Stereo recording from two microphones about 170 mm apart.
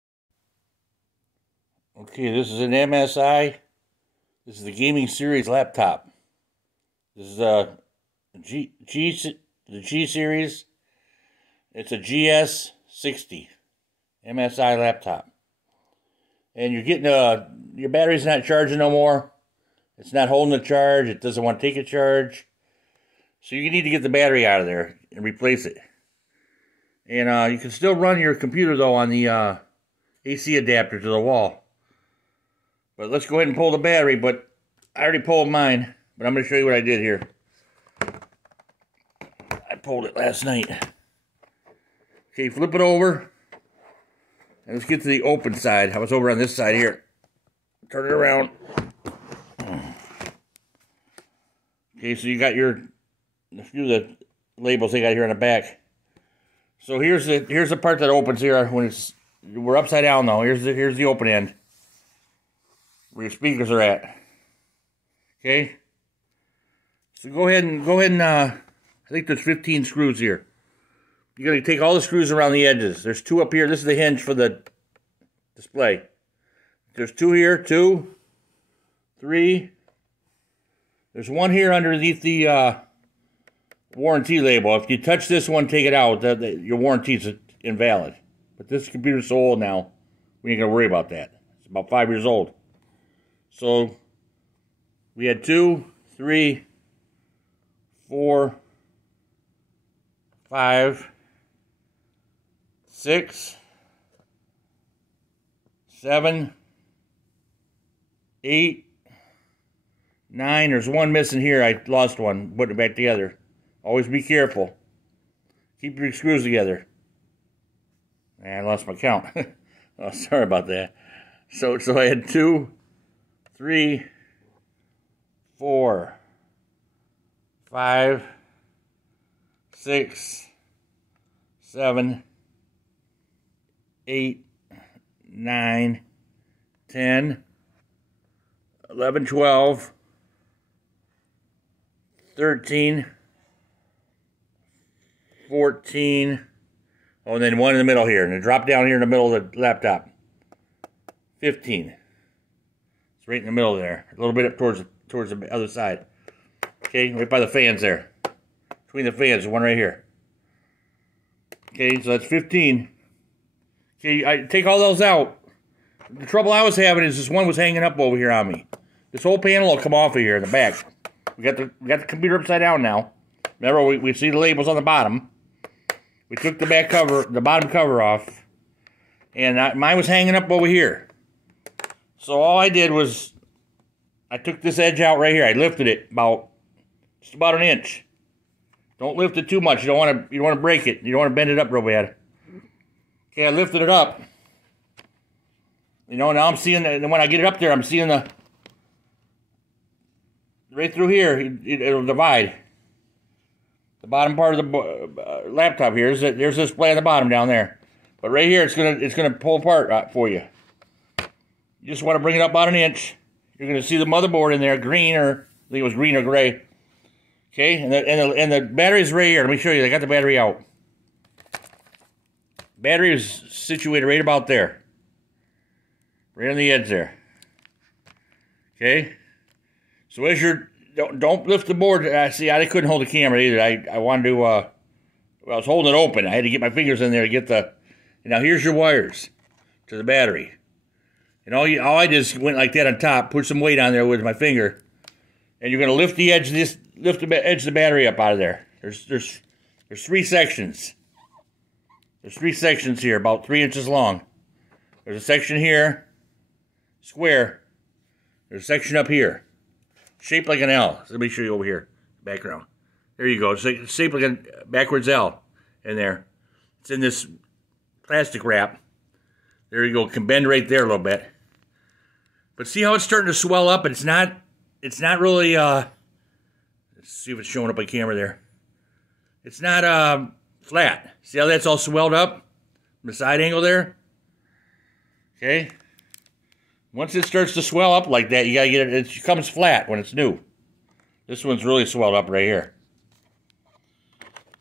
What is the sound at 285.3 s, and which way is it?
Speech, centre (ahead or behind).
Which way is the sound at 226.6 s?
10° left (ahead or behind).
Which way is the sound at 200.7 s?
10° left (ahead or behind).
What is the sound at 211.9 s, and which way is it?
A man's voice, 5° left (ahead or behind).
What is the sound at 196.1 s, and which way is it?
Speech, 15° left (ahead or behind).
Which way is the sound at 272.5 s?
Centre (ahead or behind).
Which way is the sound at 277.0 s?
Centre (ahead or behind).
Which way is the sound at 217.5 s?
10° left (ahead or behind).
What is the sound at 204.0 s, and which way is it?
A man's voice, 5° left (ahead or behind).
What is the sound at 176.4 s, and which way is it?
Speech, 10° left (ahead or behind).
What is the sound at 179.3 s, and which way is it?
Speech, 5° left (ahead or behind).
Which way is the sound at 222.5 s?
10° left (ahead or behind).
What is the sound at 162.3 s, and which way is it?
Speech, 5° left (ahead or behind).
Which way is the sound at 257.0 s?
Centre (ahead or behind).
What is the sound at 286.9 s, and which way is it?
Speech, 5° left (ahead or behind).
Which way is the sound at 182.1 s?
5° left (ahead or behind).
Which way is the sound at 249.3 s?
Centre (ahead or behind).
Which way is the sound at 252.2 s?
5° left (ahead or behind).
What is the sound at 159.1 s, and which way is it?
Speech, 5° left (ahead or behind).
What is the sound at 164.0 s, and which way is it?
Speech, 10° left (ahead or behind).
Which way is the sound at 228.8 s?
5° left (ahead or behind).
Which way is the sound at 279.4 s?
Centre (ahead or behind).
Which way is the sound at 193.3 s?
20° left (ahead or behind).